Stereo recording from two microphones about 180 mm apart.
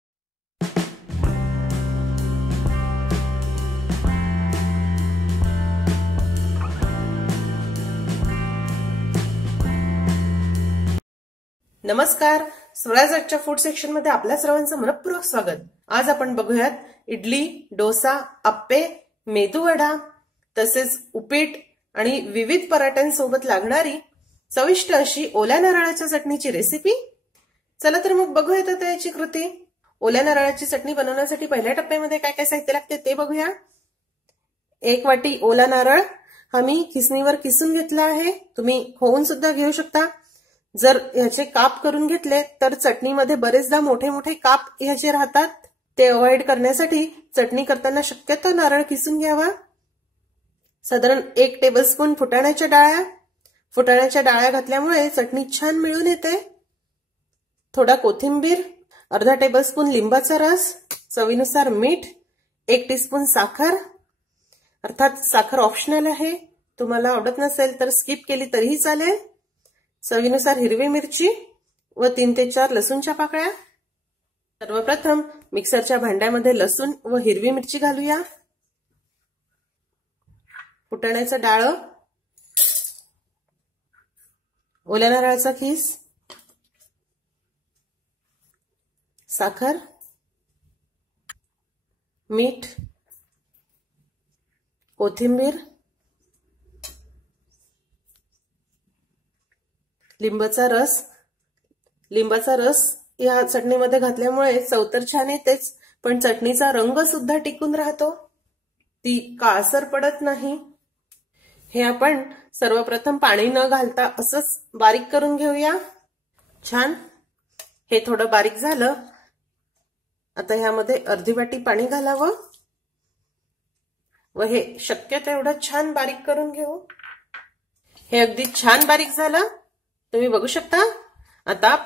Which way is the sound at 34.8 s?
10° right (ahead or behind).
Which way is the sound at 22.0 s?
Centre (ahead or behind).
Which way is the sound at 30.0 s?
5° right (ahead or behind).